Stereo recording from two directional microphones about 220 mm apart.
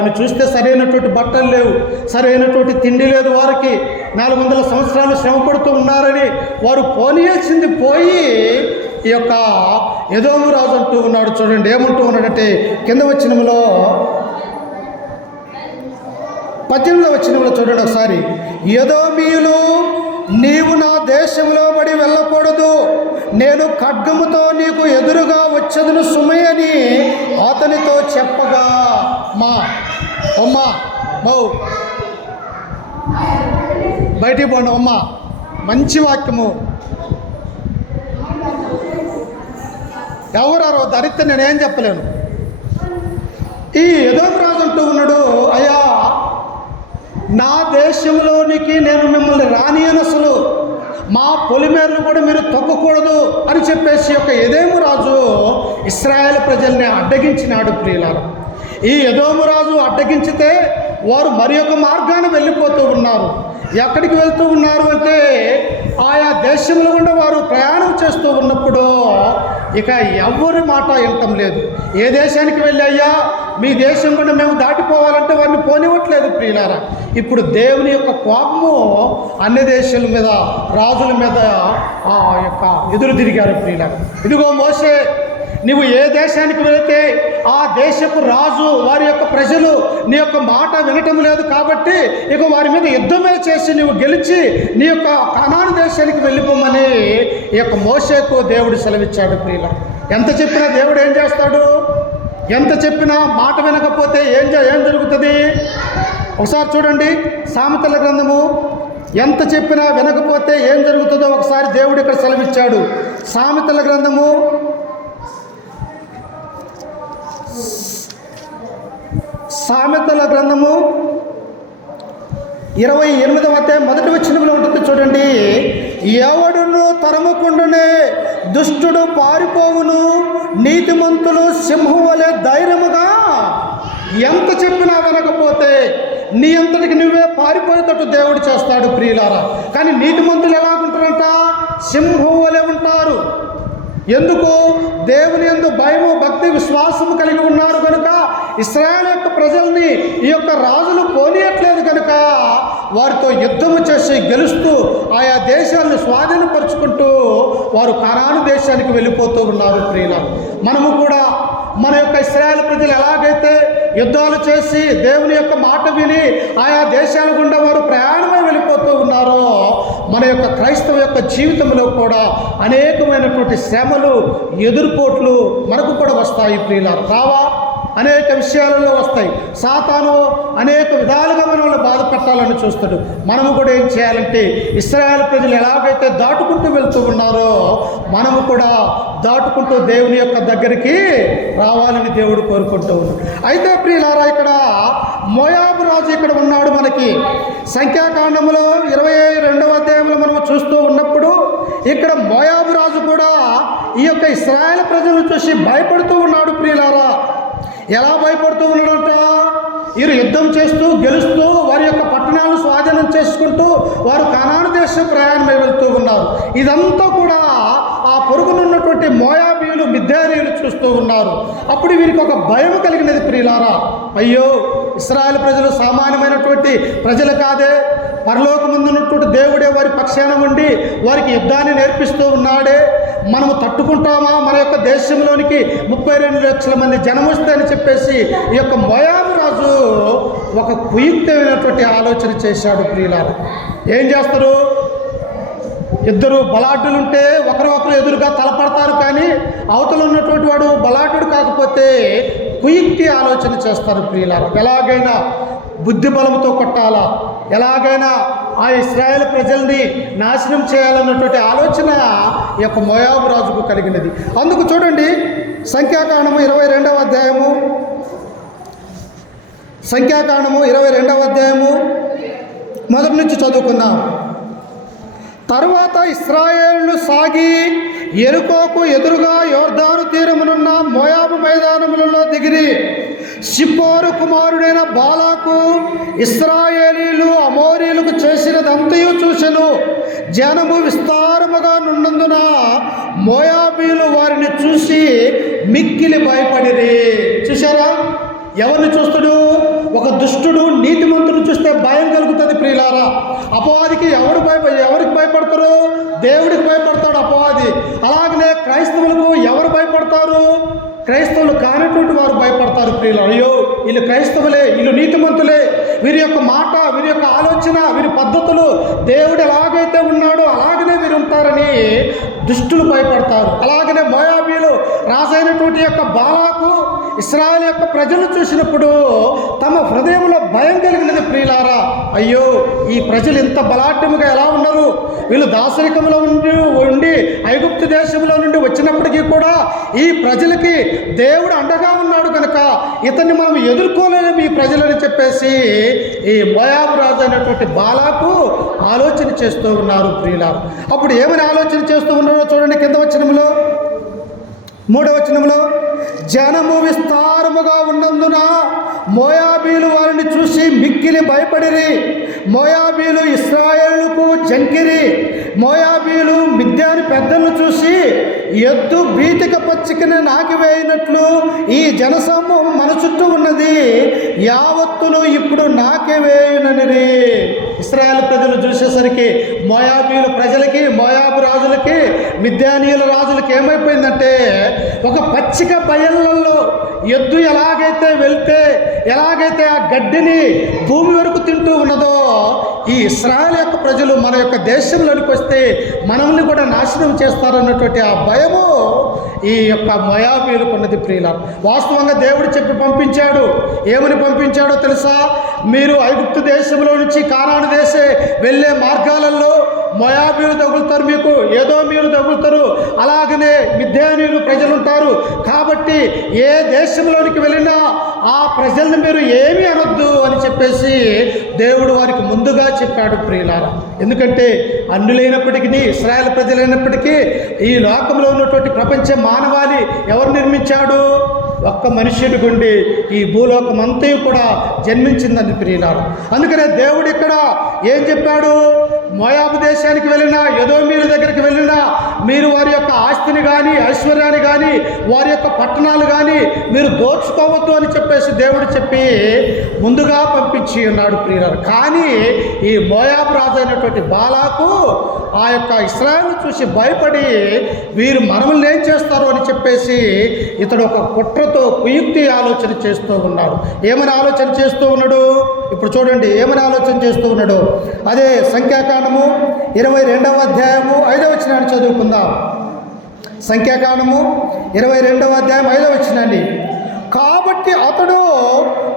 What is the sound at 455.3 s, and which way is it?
A man's voice, 45° left (ahead or behind).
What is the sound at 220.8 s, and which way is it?
A man's voice, 45° left (ahead or behind).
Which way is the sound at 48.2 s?
45° left (ahead or behind).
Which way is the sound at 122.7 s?
50° left (ahead or behind).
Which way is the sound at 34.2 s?
45° left (ahead or behind).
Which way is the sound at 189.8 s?
45° left (ahead or behind).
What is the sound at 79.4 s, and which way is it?
A man's voice, 45° left (ahead or behind).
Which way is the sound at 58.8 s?
45° left (ahead or behind).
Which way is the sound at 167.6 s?
45° left (ahead or behind).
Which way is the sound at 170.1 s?
45° left (ahead or behind).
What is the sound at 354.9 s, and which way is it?
A man's voice, 45° left (ahead or behind).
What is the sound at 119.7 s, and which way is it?
A man's voice, 45° left (ahead or behind).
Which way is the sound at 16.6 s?
45° left (ahead or behind).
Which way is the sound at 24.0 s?
50° left (ahead or behind).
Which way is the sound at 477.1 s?
50° left (ahead or behind).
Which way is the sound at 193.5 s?
45° left (ahead or behind).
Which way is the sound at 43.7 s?
45° left (ahead or behind).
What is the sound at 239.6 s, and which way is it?
A man's voice, 45° left (ahead or behind).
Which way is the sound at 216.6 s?
45° left (ahead or behind).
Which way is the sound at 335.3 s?
40° left (ahead or behind).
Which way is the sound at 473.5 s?
50° left (ahead or behind).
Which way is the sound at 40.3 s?
45° left (ahead or behind).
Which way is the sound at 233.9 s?
45° left (ahead or behind).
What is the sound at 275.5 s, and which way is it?
A man's voice, 50° left (ahead or behind).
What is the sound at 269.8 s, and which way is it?
A man's voice, 45° left (ahead or behind).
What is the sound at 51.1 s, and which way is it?
A man's voice, 45° left (ahead or behind).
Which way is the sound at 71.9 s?
45° left (ahead or behind).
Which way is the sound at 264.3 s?
45° left (ahead or behind).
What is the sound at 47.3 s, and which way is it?
A man's voice, 45° left (ahead or behind).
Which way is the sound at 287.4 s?
45° left (ahead or behind).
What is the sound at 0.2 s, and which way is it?
A man's voice, 45° left (ahead or behind).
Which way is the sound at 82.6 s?
45° left (ahead or behind).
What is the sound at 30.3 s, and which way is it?
A man's voice, 45° left (ahead or behind).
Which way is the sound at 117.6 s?
90° left.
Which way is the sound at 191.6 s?
45° left (ahead or behind).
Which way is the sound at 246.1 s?
40° left (ahead or behind).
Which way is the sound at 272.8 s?
45° left (ahead or behind).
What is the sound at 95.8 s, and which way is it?
A man's voice, 45° left (ahead or behind).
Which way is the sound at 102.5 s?
45° left (ahead or behind).